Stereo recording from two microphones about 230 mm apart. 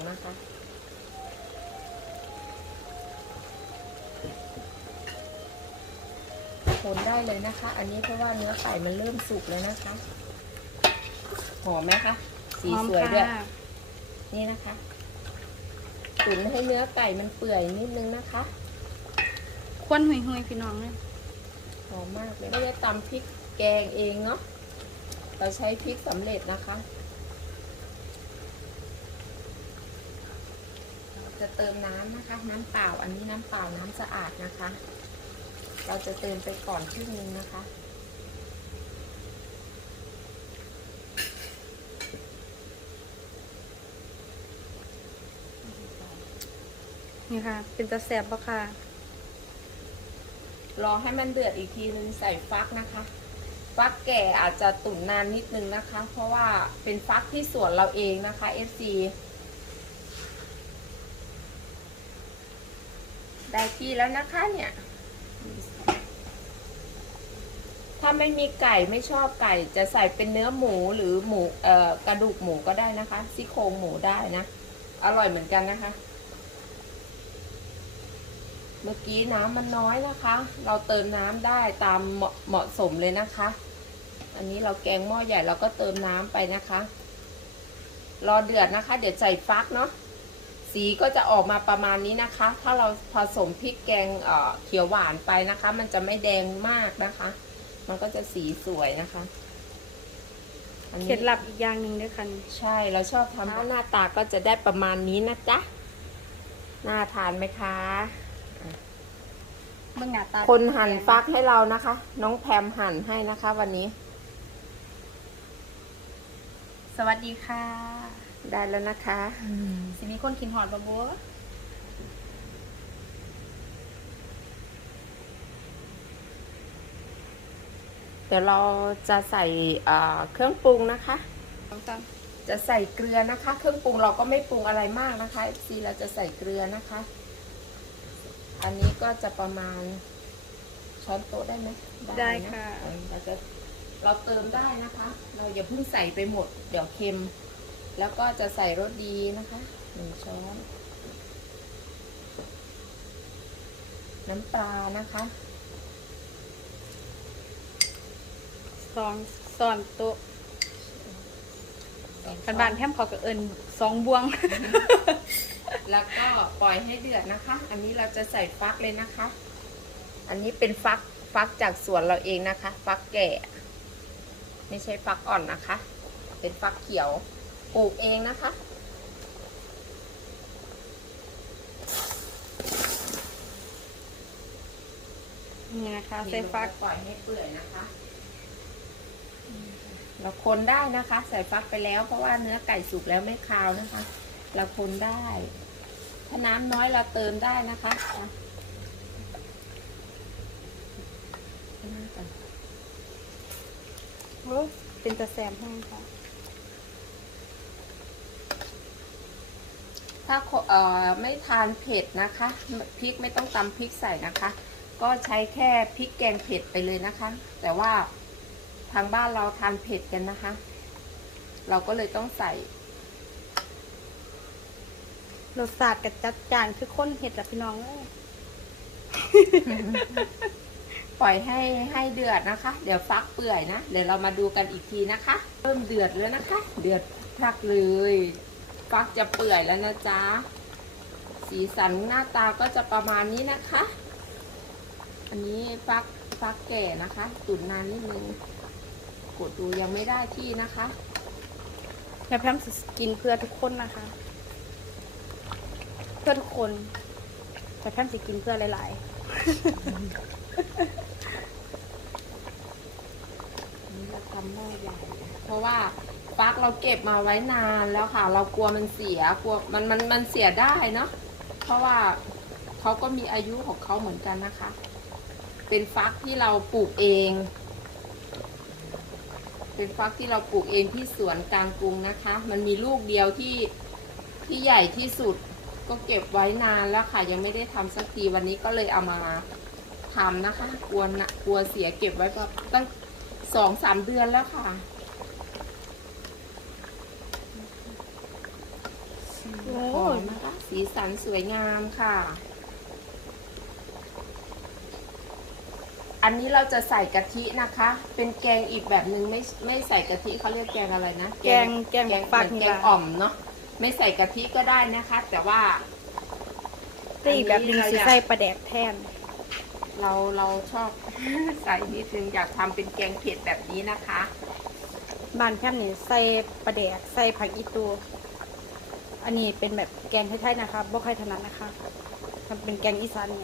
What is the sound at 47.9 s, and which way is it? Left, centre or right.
A woman's voice, centre.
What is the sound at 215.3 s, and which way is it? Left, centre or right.
A woman's voice, centre.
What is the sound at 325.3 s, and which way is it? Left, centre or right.
A woman's voice, centre.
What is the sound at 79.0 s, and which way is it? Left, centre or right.
A woman's voice, left.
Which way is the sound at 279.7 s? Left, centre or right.
Centre.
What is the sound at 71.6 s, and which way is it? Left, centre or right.
A woman's voice, left.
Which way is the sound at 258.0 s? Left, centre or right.
Centre.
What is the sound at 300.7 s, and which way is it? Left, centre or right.
A woman's voice, left.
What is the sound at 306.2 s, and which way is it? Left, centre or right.
A woman's voice, centre.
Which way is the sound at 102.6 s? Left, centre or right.
Left.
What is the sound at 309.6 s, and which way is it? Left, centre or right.
A woman's voice, centre.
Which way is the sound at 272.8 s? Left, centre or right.
Left.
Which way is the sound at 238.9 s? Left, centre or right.
Left.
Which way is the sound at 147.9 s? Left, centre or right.
Left.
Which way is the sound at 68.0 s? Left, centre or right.
Left.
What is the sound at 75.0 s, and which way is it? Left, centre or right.
A woman's voice, left.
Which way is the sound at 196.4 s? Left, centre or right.
Left.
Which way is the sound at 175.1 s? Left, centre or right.
Centre.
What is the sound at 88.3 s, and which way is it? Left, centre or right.
A woman's voice, left.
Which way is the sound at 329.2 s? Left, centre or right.
Centre.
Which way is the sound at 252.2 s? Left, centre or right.
Centre.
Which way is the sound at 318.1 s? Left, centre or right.
Centre.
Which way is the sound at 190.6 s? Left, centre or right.
Left.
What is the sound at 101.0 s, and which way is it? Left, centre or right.
A woman's voice, centre.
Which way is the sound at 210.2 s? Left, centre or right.
Centre.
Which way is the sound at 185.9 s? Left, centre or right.
Centre.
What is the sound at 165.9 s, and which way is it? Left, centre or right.
Speech, left.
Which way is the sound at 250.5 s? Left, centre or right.
Centre.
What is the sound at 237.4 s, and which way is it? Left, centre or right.
A woman's voice, left.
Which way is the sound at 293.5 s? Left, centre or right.
Left.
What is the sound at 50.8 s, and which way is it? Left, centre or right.
A woman's voice, left.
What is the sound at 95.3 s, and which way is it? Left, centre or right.
A woman's voice, centre.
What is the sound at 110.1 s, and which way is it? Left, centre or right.
A woman's voice, centre.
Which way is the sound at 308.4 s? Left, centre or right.
Centre.